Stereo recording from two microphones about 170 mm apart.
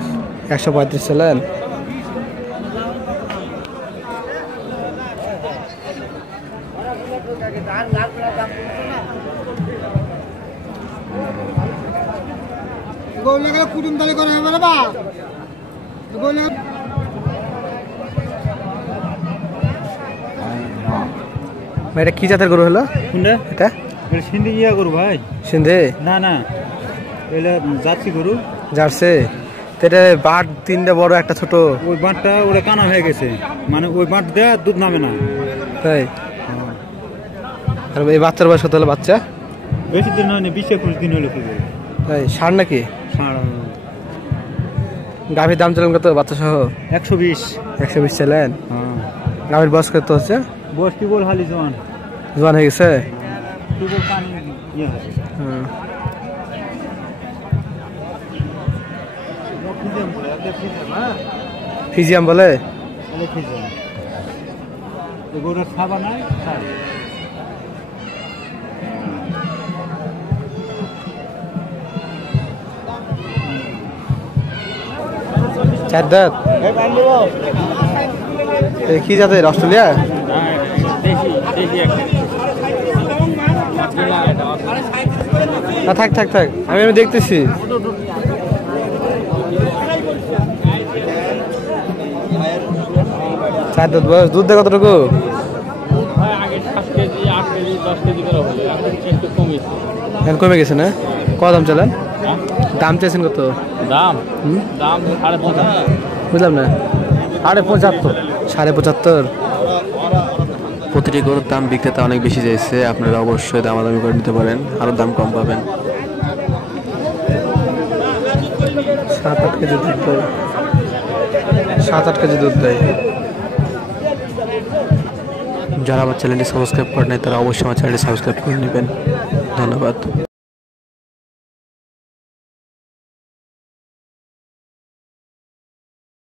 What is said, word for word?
একশো পঁয়ত্রিশ চলেন কুটুম তালি করা হবে না বা এটা কি জাতের গরু হলো এটা সিন্ধি ইয়া গরু ভাই সিন্ধে না না এটা জার্সি গরু জার্সি এটা বাট তিনটা বড় একটা ছোট ওই বাটটা ওরে কানা হয়ে গেছে মানে ওই বাট দেয়া দুধ নামে না তাই আর এই বাচ্চার বয়স কত হলো বাচ্চা বেশি দিন হয়নি বিশ একুশ দিন হলো তাই ষাঁড় নাকি ষাঁড় গাভীর দাম চলেন কত বাচ্চা সহ একশো বিশ একশো বিশ চলেন হ্যাঁ গাভীর বয়স কত হচ্ছে বয়স কি বল হালি জোয়ান জোয়ান হয়ে গেছে ফিজিয়াম বলে চার দাঁত কি জাতের অস্ট্রেলিয়া থাক থাক থাক আমি আমি দেখতেছি চার দাঁত বয়স দুধ দেয় কতটুকু কমে গেছে না কত দাম চালান দাম চাইছেন কত দাম দাম বুঝলাম না সাড়ে পঁচাত্তর সাড়ে পঁচাত্তর প্রতিটি গরুর দাম বিক্রেতা অনেক বেশি চাইছে আপনারা অবশ্যই দামাদামি করে নিতে পারেন আরো দাম কম পাবেন সাত আট কেজি দুধ দেয় সাত আট কেজি দুধ দেয় যারা আমার চ্যানেলটি সাবস্ক্রাইব করে নেয় তারা অবশ্যই আমার চ্যানেলটি সাবস্ক্রাইব করে নেবেন ধন্যবাদ।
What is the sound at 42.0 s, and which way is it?
A man's voice, 10° left (ahead or behind).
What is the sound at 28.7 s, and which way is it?
A man's voice, 15° left (ahead or behind).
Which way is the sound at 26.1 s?
65° left (ahead or behind).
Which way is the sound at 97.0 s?
40° right (ahead or behind).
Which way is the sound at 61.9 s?
10° left (ahead or behind).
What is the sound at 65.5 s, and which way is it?
A man's voice, 45° left (ahead or behind).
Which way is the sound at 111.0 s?
Centre (ahead or behind).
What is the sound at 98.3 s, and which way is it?
Speech, 40° right (ahead or behind).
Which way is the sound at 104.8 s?
35° right (ahead or behind).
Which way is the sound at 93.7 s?
15° left (ahead or behind).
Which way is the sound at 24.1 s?
60° left (ahead or behind).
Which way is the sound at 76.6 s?
40° right (ahead or behind).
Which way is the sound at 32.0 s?
65° left (ahead or behind).